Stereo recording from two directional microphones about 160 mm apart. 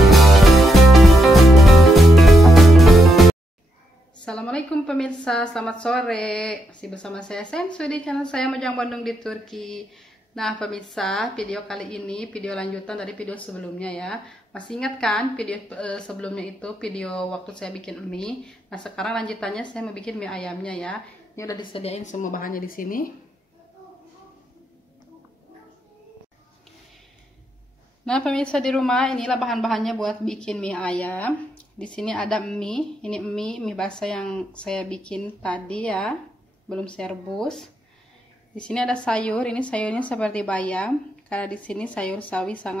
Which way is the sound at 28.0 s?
5° left (ahead or behind).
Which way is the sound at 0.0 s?
Centre (ahead or behind).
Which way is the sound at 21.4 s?
30° left (ahead or behind).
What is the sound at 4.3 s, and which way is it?
A woman's voice, 5° left (ahead or behind).